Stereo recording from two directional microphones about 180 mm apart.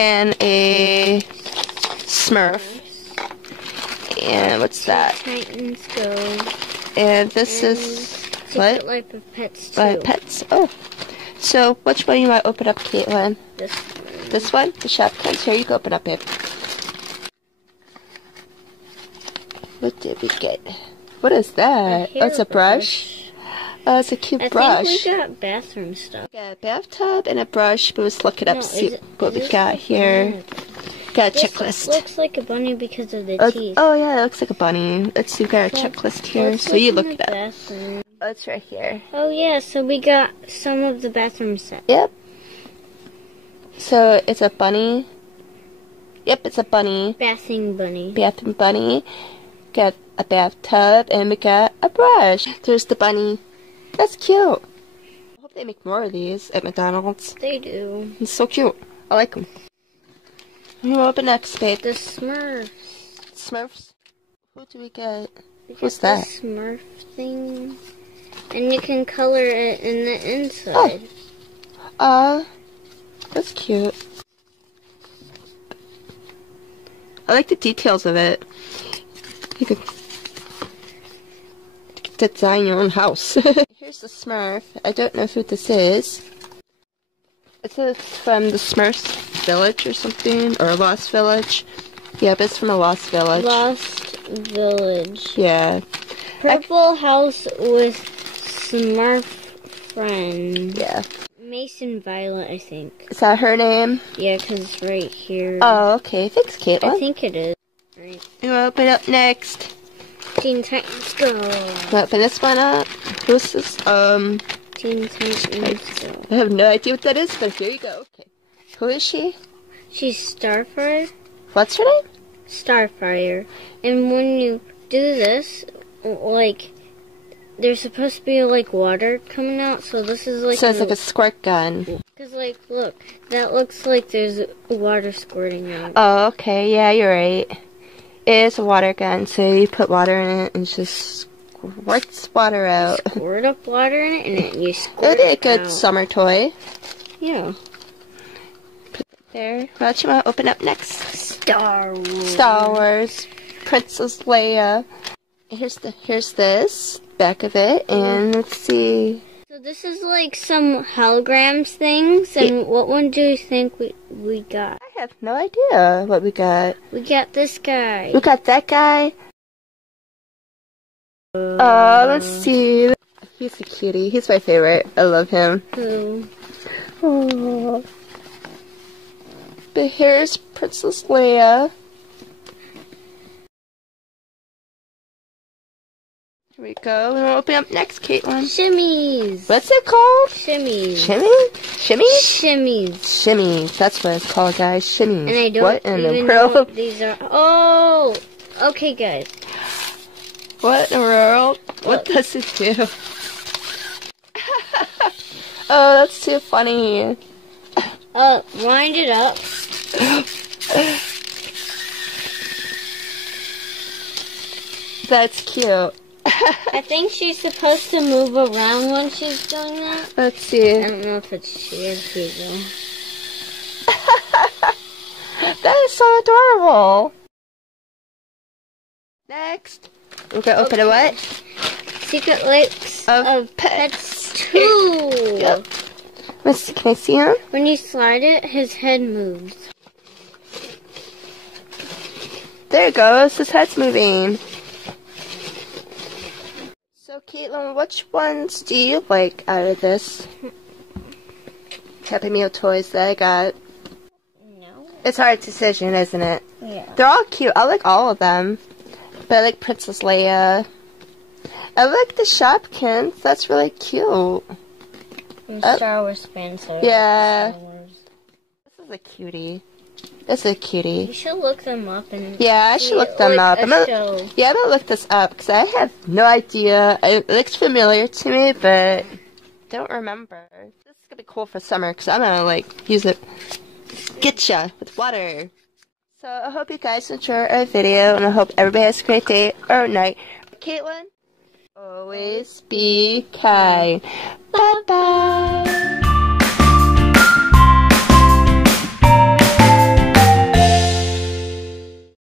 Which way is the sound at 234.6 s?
60° right (ahead or behind).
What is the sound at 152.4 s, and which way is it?
A woman's voice, 25° left (ahead or behind).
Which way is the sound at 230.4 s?
55° left (ahead or behind).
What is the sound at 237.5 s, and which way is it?
A woman's voice, 50° right (ahead or behind).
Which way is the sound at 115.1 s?
Centre (ahead or behind).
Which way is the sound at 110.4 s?
50° right (ahead or behind).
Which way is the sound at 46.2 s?
25° left (ahead or behind).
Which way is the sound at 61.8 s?
55° right (ahead or behind).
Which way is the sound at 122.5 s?
50° right (ahead or behind).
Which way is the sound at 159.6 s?
50° right (ahead or behind).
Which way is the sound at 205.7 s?
30° left (ahead or behind).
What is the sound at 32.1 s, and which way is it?
A woman's voice, 40° right (ahead or behind).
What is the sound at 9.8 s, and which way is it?
Speech, 45° left (ahead or behind).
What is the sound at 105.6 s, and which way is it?
Speech, 10° left (ahead or behind).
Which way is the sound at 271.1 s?
45° right (ahead or behind).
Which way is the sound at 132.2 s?
50° right (ahead or behind).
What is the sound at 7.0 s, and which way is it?
Speech, 45° left (ahead or behind).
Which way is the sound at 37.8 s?
15° left (ahead or behind).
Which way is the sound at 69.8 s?
50° right (ahead or behind).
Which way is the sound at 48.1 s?
25° left (ahead or behind).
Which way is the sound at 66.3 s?
55° right (ahead or behind).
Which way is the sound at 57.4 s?
45° right (ahead or behind).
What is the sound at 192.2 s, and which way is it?
Speech, 50° right (ahead or behind).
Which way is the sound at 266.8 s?
25° left (ahead or behind).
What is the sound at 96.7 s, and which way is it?
Speech, 35° right (ahead or behind).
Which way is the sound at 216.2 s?
40° left (ahead or behind).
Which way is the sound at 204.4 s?
45° left (ahead or behind).